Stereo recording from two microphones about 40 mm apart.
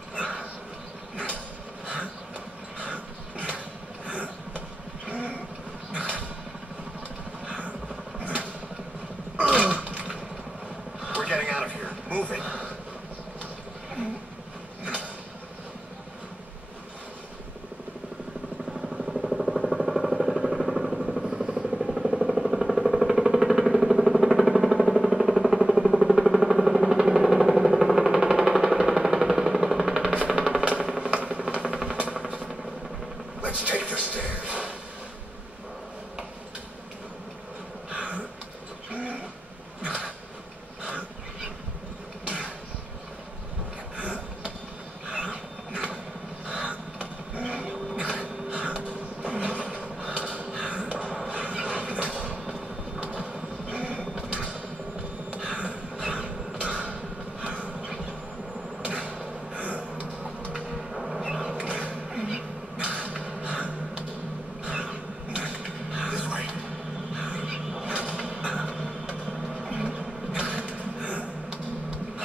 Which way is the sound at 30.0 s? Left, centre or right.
Right.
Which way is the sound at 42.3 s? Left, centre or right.
Right.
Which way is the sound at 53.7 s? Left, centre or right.
Right.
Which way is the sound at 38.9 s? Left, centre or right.
Right.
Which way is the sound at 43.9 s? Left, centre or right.
Right.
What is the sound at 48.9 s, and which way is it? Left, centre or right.
Mechanisms, right.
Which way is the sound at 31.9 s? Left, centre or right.
Right.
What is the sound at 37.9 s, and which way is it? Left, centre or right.
Gasp, right.